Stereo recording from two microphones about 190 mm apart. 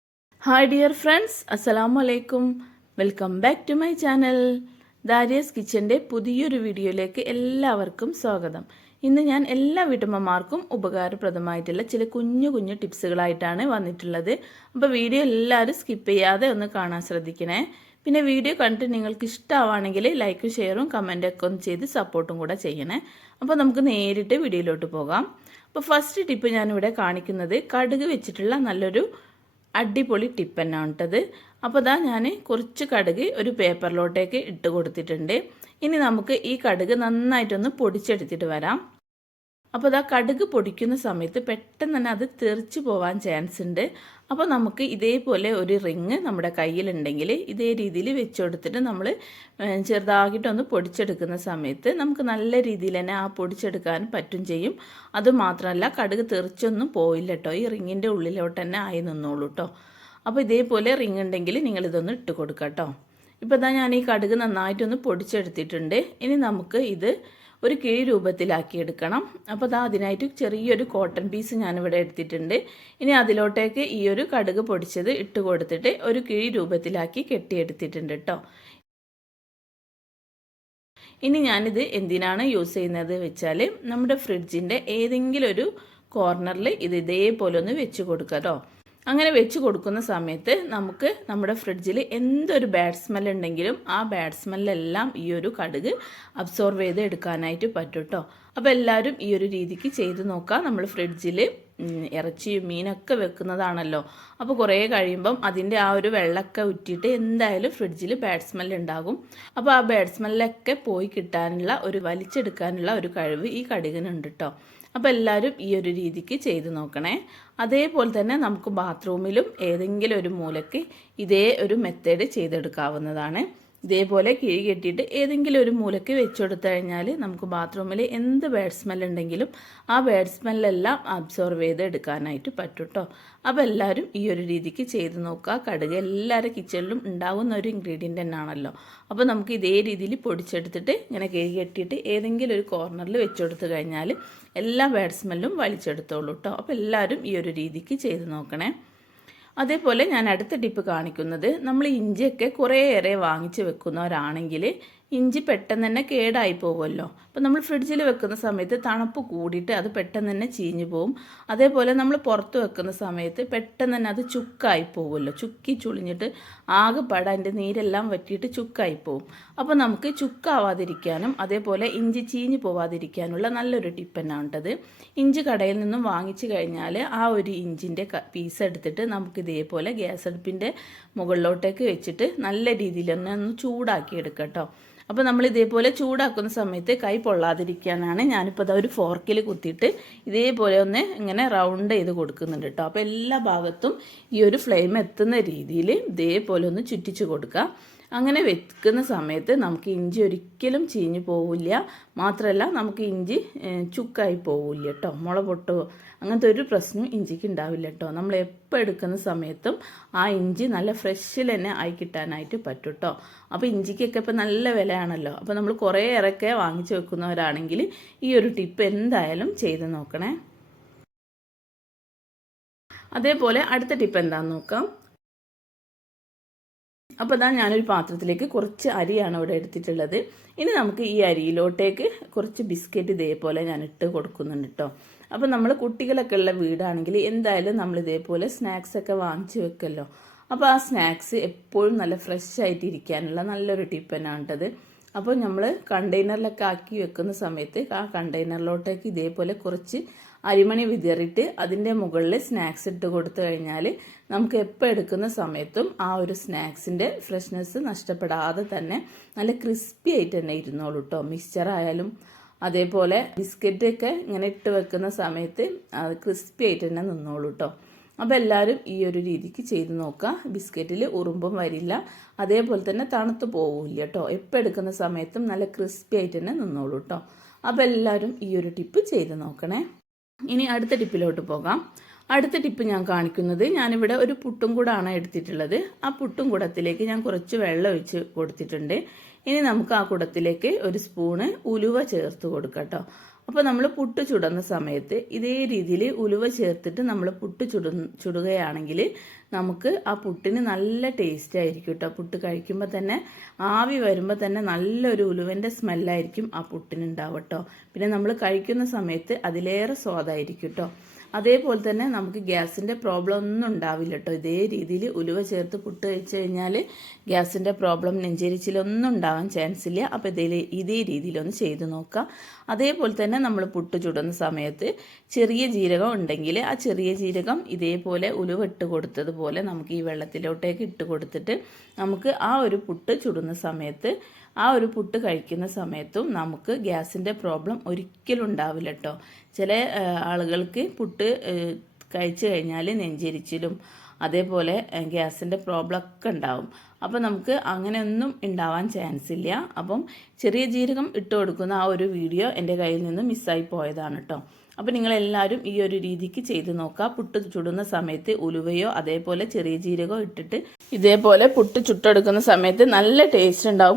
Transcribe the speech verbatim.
Hi dear friends, അസ്സലാമു അലൈക്കും. Welcome back to my channel. Darius കിച്ചൻ്റെ പുതിയൊരു വീഡിയോയിലേക്ക് എല്ലാവർക്കും സ്വാഗതം. ഇന്ന് ഞാൻ എല്ലാ വീട്ടമ്മമാർക്കും ഉപകാരപ്രദമായിട്ടുള്ള ചില കുഞ്ഞു കുഞ്ഞു ടിപ്സുകളായിട്ടാണ് വന്നിട്ടുള്ളത്. അപ്പോൾ വീഡിയോ എല്ലാവരും സ്കിപ്പ് ചെയ്യാതെ ഒന്ന് കാണാൻ ശ്രദ്ധിക്കണേ. പിന്നെ വീഡിയോ കണ്ടിട്ട് നിങ്ങൾക്ക് ഇഷ്ടമാവുകയാണെങ്കിൽ ലൈക്കും ഷെയറും കമൻറ്റൊക്കെ ഒന്ന് ചെയ്ത് സപ്പോർട്ടും കൂടെ ചെയ്യണേ. അപ്പോൾ നമുക്ക് നേരിട്ട് വീഡിയോയിലോട്ട് പോകാം. അപ്പോൾ ഫസ്റ്റ് ടിപ്പ് ഞാനിവിടെ കാണിക്കുന്നത് കടുക് വെച്ചിട്ടുള്ള നല്ലൊരു അടിപൊളി ടിപ്പ് തന്നെയാണ് കേട്ടത്. അപ്പോൾ ഇതാ ഞാൻ കുറച്ച് കടുക് ഒരു പേപ്പറിലോട്ടേക്ക് ഇട്ട് കൊടുത്തിട്ടുണ്ട്. ഇനി നമുക്ക് ഈ കടുക് നന്നായിട്ടൊന്ന് പൊടിച്ചെടുത്തിട്ട് വരാം. അപ്പോൾ ഇതാ കടുക് പൊടിക്കുന്ന സമയത്ത് പെട്ടെന്ന് തന്നെ അത് തെറിച്ച് പോകാൻ ചാൻസ് ഉണ്ട്. അപ്പോൾ നമുക്ക് ഇതേപോലെ ഒരു റിങ് നമ്മുടെ കയ്യിലുണ്ടെങ്കിൽ ഇതേ രീതിയിൽ വെച്ച് കൊടുത്തിട്ട് നമ്മൾ ചെറുതാക്കിയിട്ടൊന്ന് പൊടിച്ചെടുക്കുന്ന സമയത്ത് നമുക്ക് നല്ല രീതിയിൽ തന്നെ ആ പൊടിച്ചെടുക്കാൻ പറ്റും ചെയ്യും. അതുമാത്രമല്ല കടുക് തെറിച്ചൊന്നും പോയില്ല കേട്ടോ, ഈ റിങ്ങിൻ്റെ ഉള്ളിലോട്ട് തന്നെ ആയി നിന്നോളൂ കേട്ടോ. അപ്പോൾ ഇതേപോലെ റിങ് ഉണ്ടെങ്കിൽ നിങ്ങളിതൊന്ന് ഇട്ട് കൊടുക്കുക കേട്ടോ. ഇപ്പോൾ ഇതാ ഞാൻ ഈ കടുക് നന്നായിട്ടൊന്ന് പൊടിച്ചെടുത്തിട്ടുണ്ട്. ഇനി നമുക്ക് ഇത് ഒരു കിഴി രൂപത്തിലാക്കി എടുക്കണം. അപ്പോൾ അതാ അതിനായിട്ട് ചെറിയൊരു കോട്ടൺ പീസ് ഞാനിവിടെ എടുത്തിട്ടുണ്ട്. ഇനി അതിലോട്ടേക്ക് ഈ ഒരു കടുക് പൊടിച്ചത് ഇട്ട് കൊടുത്തിട്ട് ഒരു കിഴി രൂപത്തിലാക്കി കെട്ടിയെടുത്തിട്ടുണ്ട് കേട്ടോ. ഇനി ഞാനിത് എന്തിനാണ് യൂസ് ചെയ്യുന്നത് വെച്ചാൽ നമ്മുടെ ഫ്രിഡ്ജിൻ്റെ ഏതെങ്കിലും ഒരു കോർണറിൽ ഇത് ഇതേപോലെ ഒന്ന് വെച്ച് കൊടുക്കുക കേട്ടോ. അങ്ങനെ വെച്ച് കൊടുക്കുന്ന സമയത്ത് നമുക്ക് നമ്മുടെ ഫ്രിഡ്ജിൽ എന്തൊരു ബാഡ് സ്മെൽ ഉണ്ടെങ്കിലും ആ ബാഡ് സ്മെല്ലെല്ലാം ഈ ഒരു കടുക് അബ്സോർവ് ചെയ്ത് എടുക്കാനായിട്ട് പറ്റും കേട്ടോ. അപ്പോൾ എല്ലാവരും ഈ ഒരു രീതിക്ക് ചെയ്ത് നോക്കാം. നമ്മൾ ഫ്രിഡ്ജിൽ ഇറച്ചിയും മീനൊക്കെ വെക്കുന്നതാണല്ലോ. അപ്പോൾ കുറേ കഴിയുമ്പം അതിൻ്റെ ആ ഒരു വെള്ളമൊക്കെ ഉറ്റിയിട്ട് എന്തായാലും ഫ്രിഡ്ജിൽ ബാഡ് സ്മെൽ ഉണ്ടാകും. അപ്പോൾ ആ ബാഡ് സ്മെല്ലൊക്കെ പോയി കിട്ടാനുള്ള ഒരു വലിച്ചെടുക്കാനുള്ള ഒരു കഴിവ് ഈ കടുകിനുണ്ട് കേട്ടോ. അപ്പോൾ എല്ലാവരും ഈ ഒരു രീതിക്ക് ചെയ്ത് നോക്കണേ. അതേപോലെ തന്നെ നമുക്ക് ബാത്റൂമിലും ഏതെങ്കിലും ഒരു മൂലയ്ക്ക് ഇതേ ഒരു മെത്തേഡ് ചെയ്തെടുക്കാവുന്നതാണ്. ഇതേപോലെ കിഴി കെട്ടിയിട്ട് ഏതെങ്കിലും ഒരു മൂലയ്ക്ക് വെച്ചുകൊടുത്തു കഴിഞ്ഞാൽ നമുക്ക് ബാത്റൂമിൽ എന്ത് ബാഡ് സ്മെൽ ഉണ്ടെങ്കിലും ആ ബാഡ് സ്മെല്ലെല്ലാം അബ്സോർവ് ചെയ്ത് എടുക്കാനായിട്ട് പറ്റും കേട്ടോ. അപ്പോൾ എല്ലാവരും ഈ ഒരു രീതിക്ക് ചെയ്ത് നോക്കുക. കടുക് എല്ലാവരുടെ കിച്ചണിലും ഉണ്ടാകുന്ന ഒരു ഇൻഗ്രീഡിയൻ്റ് തന്നെയാണല്ലോ. അപ്പോൾ നമുക്ക് ഇതേ രീതിയിൽ പൊടിച്ചെടുത്തിട്ട് ഇങ്ങനെ കിഴി കെട്ടിയിട്ട് ഏതെങ്കിലും ഒരു കോർണറിൽ വെച്ചുകൊടുത്തു കഴിഞ്ഞാൽ എല്ലാ ബാഡ് സ്മെല്ലും വലിച്ചെടുത്തോളൂ കേട്ടോ. അപ്പോൾ എല്ലാവരും ഈ ഒരു രീതിക്ക് ചെയ്ത് നോക്കണേ. അതേപോലെ ഞാൻ അടുത്ത ടിപ്പ് കാണിക്കുന്നത് നമ്മൾ ഇഞ്ചിയൊക്കെ കുറേയേറെ വാങ്ങിച്ച് വെക്കുന്നവരാണെങ്കിൽ ഇഞ്ചി പെട്ടെന്ന് തന്നെ കേടായി പോകുമല്ലോ. അപ്പോൾ നമ്മൾ ഫ്രിഡ്ജിൽ വെക്കുന്ന സമയത്ത് തണുപ്പ് കൂടിയിട്ട് അത് പെട്ടെന്ന് തന്നെ ചീഞ്ഞു പോകും. അതേപോലെ നമ്മൾ പുറത്ത് വെക്കുന്ന സമയത്ത് പെട്ടെന്ന് തന്നെ അത് ചുക്കായി പോകുമല്ലോ, ചുക്കി ചുളിഞ്ഞിട്ട് ആകെപ്പാടെ അതിൻ്റെ നീരെല്ലാം വറ്റിയിട്ട് ചുക്കായി പോകും. അപ്പോൾ നമുക്ക് ചുക്കാവാതിരിക്കാനും അതേപോലെ ഇഞ്ചി ചീഞ്ഞു പോവാതിരിക്കാനുള്ള നല്ലൊരു ടിപ്പ് തന്നെയാണ് കേട്ടത്. ഇഞ്ചി കടയിൽ നിന്നും വാങ്ങിച്ചു കഴിഞ്ഞാൽ ആ ഒരു ഇഞ്ചിൻ്റെ പീസ് എടുത്തിട്ട് നമുക്ക് ഇതേപോലെ ഗ്യാസ് അടുപ്പിൻ്റെ മുകളിലോട്ടേക്ക് വെച്ചിട്ട് നല്ല രീതിയിൽ തന്നെ ഒന്ന് ചൂടാക്കി എടുക്കാം കേട്ടോ. അപ്പോൾ നമ്മൾ ഇതേപോലെ ചൂടാക്കുന്ന സമയത്ത് കൈ പൊള്ളാതിരിക്കാനാണ് ഞാനിപ്പോൾ അതൊരു ഫോർക്കിൽ കുത്തിയിട്ട് ഇതേപോലെ ഒന്ന് ഇങ്ങനെ റൗണ്ട് ചെയ്ത് കൊടുക്കുന്നുണ്ട് കേട്ടോ. അപ്പോൾ എല്ലാ ഭാഗത്തും ഈ ഒരു ഫ്ലെയിം എത്തുന്ന രീതിയിൽ ഇതേപോലെ ഒന്ന് ചുറ്റിച്ച് കൊടുക്കുക. അങ്ങനെ വെക്കുന്ന സമയത്ത് നമുക്ക് ഇഞ്ചി ഒരിക്കലും ചീഞ്ഞു പോവില്ല. മാത്രമല്ല നമുക്ക് ഇഞ്ചി ചുക്കായി പോവില്ല കേട്ടോ. മുള പൊട്ടോ അങ്ങനത്തെ ഒരു പ്രശ്നവും ഇഞ്ചിക്ക് ഉണ്ടാവില്ല കേട്ടോ. നമ്മൾ എപ്പോൾ എടുക്കുന്ന സമയത്തും ആ ഇഞ്ചി നല്ല ഫ്രഷിൽ തന്നെ ആയി കിട്ടാനായിട്ട് പറ്റും കേട്ടോ. അപ്പോൾ ഇഞ്ചിക്കൊക്കെ ഇപ്പോൾ നല്ല വിലയാണല്ലോ. അപ്പോൾ നമ്മൾ കുറേ ഏറെയൊക്കെ വാങ്ങിച്ച് വെക്കുന്നവരാണെങ്കിൽ ഈ ഒരു ടിപ്പ് എന്തായാലും ചെയ്ത് നോക്കണേ. അതേപോലെ അടുത്ത ടിപ്പ് എന്താണെന്ന് നോക്കാം. അപ്പോൾ അതാ ഞാനൊരു പാത്രത്തിലേക്ക് കുറച്ച് അരിയാണ് ഇവിടെ എടുത്തിട്ടുള്ളത്. ഇനി നമുക്ക് ഈ അരിയിലോട്ടേക്ക് കുറച്ച് ബിസ്ക്കറ്റ് ഇതേപോലെ ഞാൻ ഇട്ട് കൊടുക്കുന്നുണ്ട് കേട്ടോ. അപ്പോൾ നമ്മൾ കുട്ടികളൊക്കെ ഉള്ള വീടാണെങ്കിൽ എന്തായാലും നമ്മൾ ഇതേപോലെ സ്നാക്സ് ഒക്കെ വാങ്ങിച്ച് വെക്കല്ലോ. അപ്പോൾ ആ സ്നാക്സ് എപ്പോഴും നല്ല ഫ്രഷ് ആയിട്ട് ഇരിക്കാനുള്ള നല്ലൊരു ടിപ്പ് തന്നെയാണ് കേട്ടത്. അപ്പോൾ നമ്മൾ കണ്ടെയ്നറിലൊക്കെ ആക്കി വെക്കുന്ന സമയത്ത് ആ കണ്ടെയ്നറിലോട്ടേക്ക് ഇതേപോലെ കുറച്ച് അരിമണി വിതറിയിട്ട് അതിൻ്റെ മുകളിൽ സ്നാക്സ് ഇട്ട് കൊടുത്തു കഴിഞ്ഞാൽ നമുക്ക് എപ്പോൾ എടുക്കുന്ന സമയത്തും ആ ഒരു സ്നാക്സിൻ്റെ ഫ്രഷ്നെസ് നഷ്ടപ്പെടാതെ തന്നെ നല്ല ക്രിസ്പി ആയിട്ട് തന്നെ ഇരുന്നോളൂ കേട്ടോ. മിക്സ്ചർ ആയാലും അതേപോലെ ബിസ്ക്കറ്റൊക്കെ ഇങ്ങനെ ഇട്ട് വെക്കുന്ന സമയത്ത് അത് ക്രിസ്പി ആയിട്ട് തന്നെ നിന്നോളൂ കേട്ടോ. അപ്പോൾ എല്ലാവരും ഈ ഒരു രീതിക്ക് ചെയ്ത് നോക്കുക. ബിസ്ക്കറ്റിൽ ഉറുമ്പും വരില്ല, അതേപോലെ തന്നെ തണുത്ത് പോവില്ല കേട്ടോ. എപ്പോൾ എടുക്കുന്ന സമയത്തും നല്ല ക്രിസ്പി ആയിട്ട് തന്നെ നിന്നോളൂ കേട്ടോ. അപ്പോൾ എല്ലാവരും ഈ ഒരു ടിപ്പ് ചെയ്ത് നോക്കണേ. ഇനി അടുത്ത ടിപ്പിലോട്ട് പോകാം. അടുത്ത ടിപ്പ് ഞാൻ കാണിക്കുന്നത്, ഞാനിവിടെ ഒരു പുട്ടും കൂടാണ് എടുത്തിട്ടുള്ളത്. ആ പുട്ടും കുടത്തിലേക്ക് ഞാൻ കുറച്ച് വെള്ളം ഒഴിച്ച് കൊടുത്തിട്ടുണ്ട്. ഇനി നമുക്ക് ആ കുടത്തിലേക്ക് ഒരു സ്പൂണ് ഉലുവ ചേർത്ത് കൊടുക്കാം കേട്ടോ. അപ്പോൾ നമ്മൾ പുട്ട് ചുടുന്ന സമയത്ത് ഇതേ രീതിയിൽ ഉലുവ ചേർത്തിട്ട് നമ്മൾ പുട്ട് ചുടു ചുടുകയാണെങ്കിൽ നമുക്ക് ആ പുട്ടിന് നല്ല ടേസ്റ്റ് ആയിരിക്കും കേട്ടോ. പുട്ട് കഴിക്കുമ്പോൾ തന്നെ ആവി വരുമ്പോൾ തന്നെ നല്ലൊരു ഉലുവൻ്റെ സ്മെല്ലായിരിക്കും ആ പുട്ടിനുണ്ടാവും കേട്ടോ. പിന്നെ നമ്മൾ കഴിക്കുന്ന സമയത്ത് അതിലേറെ സ്വാദായിരിക്കും കേട്ടോ. അതേപോലെ തന്നെ നമുക്ക് ഗ്യാസിൻ്റെ പ്രോബ്ലം ഒന്നും ഉണ്ടാവില്ല കേട്ടോ. ഇതേ രീതിയിൽ ഉലുവ ചേർത്ത് പുട്ട് കഴിച്ചു കഴിഞ്ഞാൽ ഗ്യാസിൻ്റെ പ്രോബ്ലം നെഞ്ചരിച്ചിലൊന്നും ഉണ്ടാവാൻ ചാൻസ് ഇല്ല. അപ്പോൾ ഇതിൽ ഇതേ രീതിയിലൊന്ന് ചെയ്ത് നോക്കാം. അതേപോലെ തന്നെ നമ്മൾ പുട്ട് ചുടുന്ന സമയത്ത് ചെറിയ ജീരകം ഉണ്ടെങ്കിൽ ആ ചെറിയ ജീരകം ഇതേപോലെ ഉലുവ ഇട്ട് കൊടുത്തതുപോലെ നമുക്ക് ഈ വെള്ളത്തിലോട്ടേക്ക് ഇട്ട് കൊടുത്തിട്ട് നമുക്ക് ആ ഒരു പുട്ട് ചുടുന്ന സമയത്ത് ആ ഒരു പുട്ട് കഴിക്കുന്ന സമയത്തും നമുക്ക് ഗ്യാസിൻ്റെ പ്രോബ്ലം ഒരിക്കലും ഉണ്ടാവില്ല കേട്ടോ. ചില ആളുകൾക്ക് പുട്ട് കഴിച്ചു കഴിഞ്ഞാൽ നെഞ്ചരിച്ചിലും അതേപോലെ ഗ്യാസിൻ്റെ പ്രോബ്ലം ഒക്കെ ഉണ്ടാവും. അപ്പോൾ നമുക്ക് അങ്ങനെയൊന്നും ഉണ്ടാവാൻ ചാൻസ് ഇല്ല. അപ്പം ചെറിയ ജീരകം ഇട്ട് കൊടുക്കുന്ന ആ ഒരു വീഡിയോ എൻ്റെ കയ്യിൽ നിന്ന് മിസ്സായി പോയതാണ് കേട്ടോ. അപ്പോൾ നിങ്ങളെല്ലാവരും ഈ ഒരു രീതിക്ക് ചെയ്ത് നോക്കുക. പുട്ട് ചുടുന്ന സമയത്ത് ഉലുവയോ അതേപോലെ ചെറിയ ജീരകമോ ഇട്ടിട്ട് ഇതേപോലെ പുട്ട് ചുട്ടെടുക്കുന്ന സമയത്ത് നല്ല ടേസ്റ്റ് ഉണ്ടാവും.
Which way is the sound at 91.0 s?
Centre (ahead or behind).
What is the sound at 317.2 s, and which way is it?
A woman's voice, 5° right (ahead or behind).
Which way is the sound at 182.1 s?
5° right (ahead or behind).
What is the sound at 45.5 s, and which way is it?
A woman's voice, centre (ahead or behind).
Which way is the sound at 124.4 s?
5° right (ahead or behind).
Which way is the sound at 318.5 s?
5° right (ahead or behind).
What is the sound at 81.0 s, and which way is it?
A woman's voice, centre (ahead or behind).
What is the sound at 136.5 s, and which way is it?
A woman's voice, centre (ahead or behind).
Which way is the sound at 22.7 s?
Centre (ahead or behind).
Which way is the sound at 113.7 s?
Centre (ahead or behind).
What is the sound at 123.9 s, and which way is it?
A woman's voice, 20° right (ahead or behind).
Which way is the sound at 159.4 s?
5° right (ahead or behind).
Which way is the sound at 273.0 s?
15° right (ahead or behind).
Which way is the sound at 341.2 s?
5° right (ahead or behind).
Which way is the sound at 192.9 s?
25° right (ahead or behind).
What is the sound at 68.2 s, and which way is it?
A woman's voice, centre (ahead or behind).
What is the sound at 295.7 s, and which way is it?
Speech, 10° right (ahead or behind).